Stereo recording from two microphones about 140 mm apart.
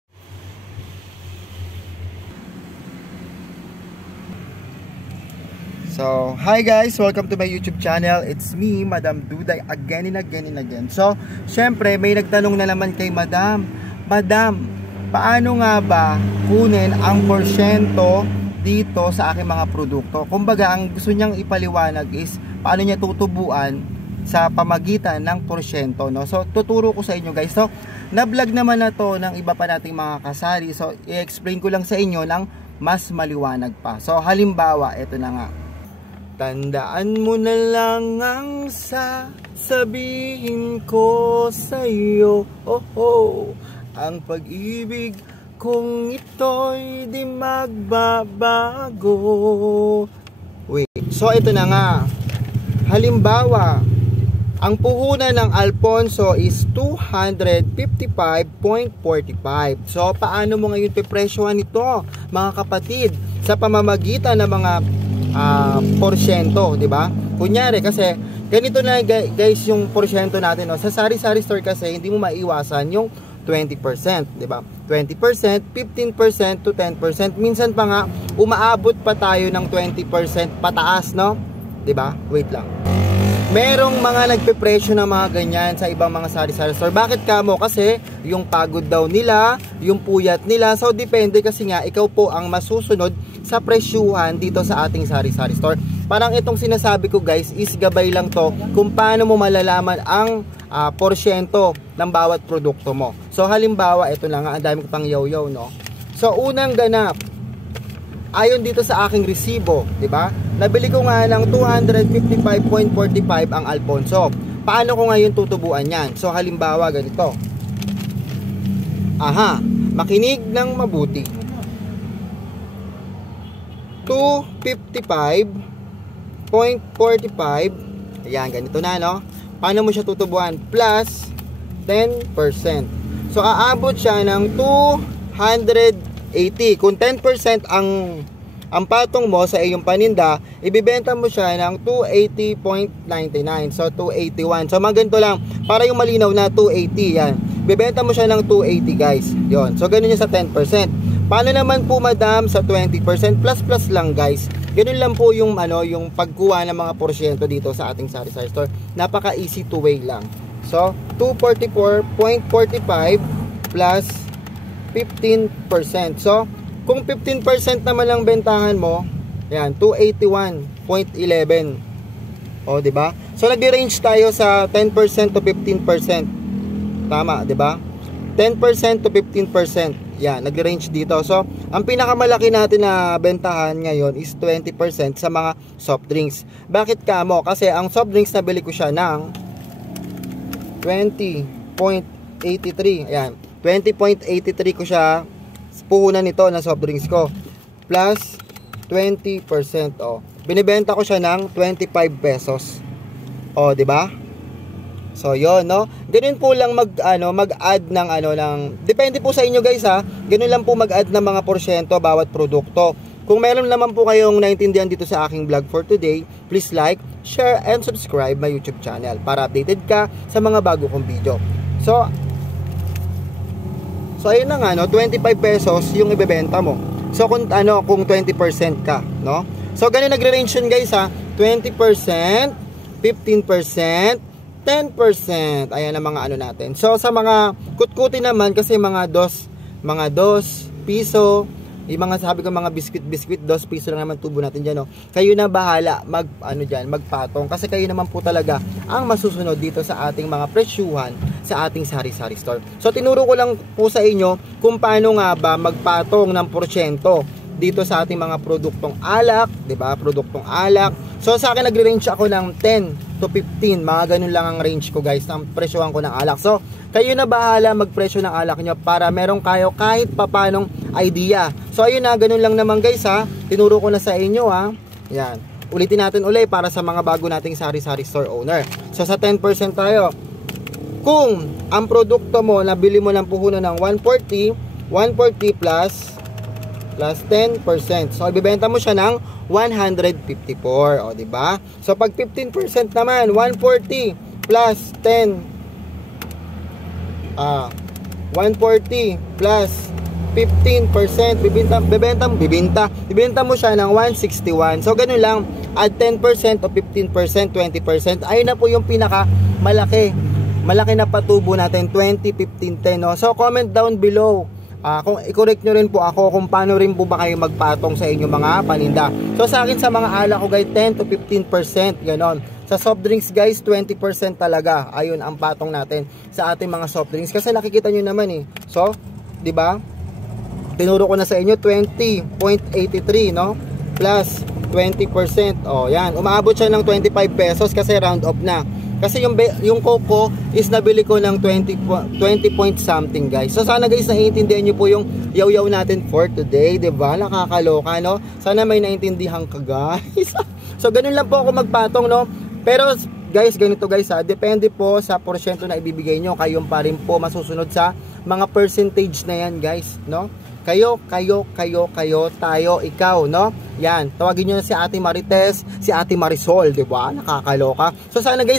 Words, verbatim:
So, hi guys! Welcome to my YouTube channel. It's me, Madam Duday, again and again and again. So, syempre, may nagtanong na naman kay Madam. Madam, paano nga ba kunin ang porsyento dito sa aking mga produkto? Kumbaga, ang gusto niyang ipaliwanag is paano niya tutubuan sa pamagitan ng porsyento, no? So, tuturo ko sa inyo guys. So, na-vlog naman na to ng iba pa nating mga kasari. So, i-explain ko lang sa inyo ng mas maliwanag pa. So, halimbawa, ito na nga. Tandaan mo na lang ang sasabihin ko sa'yo, oh, oh. Ang pag-ibig kong ito'y di magbabago. Wait. So ito na nga. Halimbawa, ang puhunan ng Alfonso is two hundred fifty-five point four five. So paano mo ngayon pipresyohan ito, mga kapatid? Sa pamamagitan ng mga Uh, porsyento, di ba? Kunyari kasi ganito na guys yung porsyento natin, no? Sa sari-sari store kasi hindi mo maiwasan yung twenty percent, di ba? twenty percent, fifteen percent to ten percent. Minsan pa nga umaabot pa tayo ng twenty percent pataas, no? Di ba? Wait lang. Merong mga nagpe-presyo ng mga ganyan sa ibang mga sari-sari store. Bakit kamo? Kasi yung pagod daw nila, yung puyat nila. So depende kasi nga ikaw po ang masusunod sa presyuhan dito sa ating sari-sari store. Parang itong sinasabi ko guys is gabay lang to kung paano mo malalaman ang uh, porsyento ng bawat produkto mo. So halimbawa, ito na nga, ang dami ko pang yaw-yaw, no? So unang ganap, ayon dito sa aking resibo, di ba? Nabili ko nga ng two hundred fifty-five point four five ang Alfonso. Paano ko ngayon tutubuan yan? So halimbawa, ganito. Aha, makinig ng mabuti. two fifty-five point four five. Ayan, ganito na, no? Paano mo siya tutubuan? Plus ten percent. So aabot siya ng two hundred eighty. Kung ten percent ang ang patong mo sa iyong paninda, ibibenta mo siya ng two eighty point nine nine. So two eighty-one. So mga ganito lang, para yung malinaw na two eighty, yan. Ibibenta mo siya ng two eighty guys. Yon. So ganun yung sa ten percent. Paano naman po madam sa twenty percent? Plus plus lang guys. Ganun lang po yung ano, yung pagkuha ng mga porsyento dito sa ating sari-sari store. Napaka easy to weigh lang. So two forty-four point four five plus fifteen percent. So kung fifteen percent naman ang bentahan mo, ayan, two eighty-one point eleven. O, di ba? So nag-range tayo sa ten percent to fifteen percent. Tama, di ba? ten percent to fifteen percent. Yan, nag-range dito. So, ang pinakamalaki natin na bentahan ngayon is twenty percent sa mga soft drinks. Bakit kamo? Kasi ang soft drinks nabili ko siya ng twenty point eight three. Ayan, twenty point eight three ko siya puhunan nito ng soft drinks ko. Plus twenty percent. Oh. Binibenta ko siya ng twenty-five pesos. Oh, 'di ba? So, 'yon, no? Ganun po lang mag ano, mag-add ng ano ng depende po sa inyo, guys, ha. Ganun lang po mag-add ng mga porsyento bawat produkto. Kung meron naman po kayong naintindihan dito sa aking vlog for today, please like, share, and subscribe my YouTube channel para updated ka sa mga bago kong video. So, so ayun na nga, no? twenty-five pesos yung ibebenta mo. So, kung ano, kung twenty percent ka, no? So, ganun nagre-range yun, guys, ha. twenty percent, fifteen percent, ten percent. Ayan ang mga ano natin. So, sa mga kutkuti naman, kasi mga dos, mga dos piso, yung mga sabi ko mga biskwit-biskwit, dos piso lang naman tubo natin dyan, no? Kayo na bahala mag, ano dyan, magpatong. Kasi kayo naman po talaga ang masusunod dito sa ating mga presyuhan sa ating sari-sari store. So, tinuro ko lang po sa inyo kung paano nga ba magpatong ng porsyento dito sa ating mga produktong alak, 'di ba? Produktong alak. So sa akin nagre-range ako ng ten to fifteen, mga ganun lang ang range ko, guys, ang presyohan ko ng alak. So kayo na bahala magpresyo ng alak nyo para meron kayo kahit papanong idea. So ayun na, ganun lang naman, guys, ha. Tinuro ko na sa inyo, ha. Yan. Ulitin natin ulit para sa mga bago nating sari-sari store owner. So sa ten percent tayo. Kung ang produkto mo nabili mo ng puhunan ng one forty, one forty plus plus ten percent. So, ibibenta mo siya ng one fifty-four. O, diba? So, pag fifteen percent naman, one forty plus ten. Ah, one forty plus fifteen percent. Bibenta, bibenta, bibenta, bibenta mo siya ng one sixty-one. So, ganun lang. Add ten percent o fifteen percent, twenty percent. Ayun na po yung pinaka malaki. Malaki na patubo natin. twenty, fifteen, ten. No? So, comment down below. Uh, kung i-correct nyo rin po ako kung paano rin po ba kayo magpatong sa inyong mga paninda. So sa akin sa mga alak ko, guys, ten to fifteen percent, ganon. Sa soft drinks, guys, twenty percent talaga. Ayun ang patong natin sa ating mga soft drinks. Kasi nakikita nyo naman, eh. So, di ba? Tinuro ko na sa inyo, twenty point eight three, no? Plus twenty percent. Oh, yan. Umaabot siya ng twenty-five pesos kasi round off na. Kasi yung, yung Coco is nabili ko ng twenty, twenty point something, guys. So sana, guys, naiintindihan nyo po yung yaw-yaw natin for today, diba? Nakakaloka, no? Sana may naintindihan ka, guys. So ganun lang po ako magpatong, no? Pero guys, ganito, guys, ha, depende po sa porsyento na ibibigay nyo. Kayong pa rin po masusunod sa mga percentage na yan, guys, no? Kayo, kayo, kayo, kayo, tayo, ikaw, no? Yan, tawagin nyo na si Ate Marites, si Ate Marisol, diba? Nakakaloka. So sana, guys,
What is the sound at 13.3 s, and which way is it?
Speech, 35° left (ahead or behind).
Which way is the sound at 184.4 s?
5° left (ahead or behind).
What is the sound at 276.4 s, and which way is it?
Speech, 10° left (ahead or behind).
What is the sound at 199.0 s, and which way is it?
Speech, 10° left (ahead or behind).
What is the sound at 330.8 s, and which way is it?
Speech, 10° left (ahead or behind).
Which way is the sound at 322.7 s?
15° left (ahead or behind).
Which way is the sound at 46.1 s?
10° left (ahead or behind).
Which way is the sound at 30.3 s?
10° left (ahead or behind).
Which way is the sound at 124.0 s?
5° left (ahead or behind).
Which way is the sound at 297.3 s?
5° left (ahead or behind).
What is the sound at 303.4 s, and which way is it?
Speech, 15° left (ahead or behind).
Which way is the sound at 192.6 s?
10° left (ahead or behind).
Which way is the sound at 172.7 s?
10° right (ahead or behind).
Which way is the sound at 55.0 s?
5° left (ahead or behind).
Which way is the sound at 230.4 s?
Centre (ahead or behind).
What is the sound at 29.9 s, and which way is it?
Speech, 30° left (ahead or behind).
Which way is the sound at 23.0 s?
10° left (ahead or behind).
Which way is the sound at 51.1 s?
5° left (ahead or behind).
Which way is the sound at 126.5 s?
10° left (ahead or behind).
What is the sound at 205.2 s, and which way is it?
Speech, centre (ahead or behind).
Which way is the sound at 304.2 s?
Centre (ahead or behind).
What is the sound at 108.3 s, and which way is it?
Speech, 10° left (ahead or behind).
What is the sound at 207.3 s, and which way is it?
Speech, centre (ahead or behind).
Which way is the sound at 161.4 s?
10° left (ahead or behind).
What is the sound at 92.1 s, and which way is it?
Speech, 10° left (ahead or behind).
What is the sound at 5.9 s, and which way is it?
Speech, 5° left (ahead or behind).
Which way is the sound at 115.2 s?
10° left (ahead or behind).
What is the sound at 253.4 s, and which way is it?
Speech, 5° left (ahead or behind).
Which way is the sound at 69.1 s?
10° left (ahead or behind).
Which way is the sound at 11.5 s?
15° left (ahead or behind).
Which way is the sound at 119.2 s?
Centre (ahead or behind).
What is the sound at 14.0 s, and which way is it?
Speech, 10° left (ahead or behind).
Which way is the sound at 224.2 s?
5° left (ahead or behind).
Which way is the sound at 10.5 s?
30° left (ahead or behind).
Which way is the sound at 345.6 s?
5° left (ahead or behind).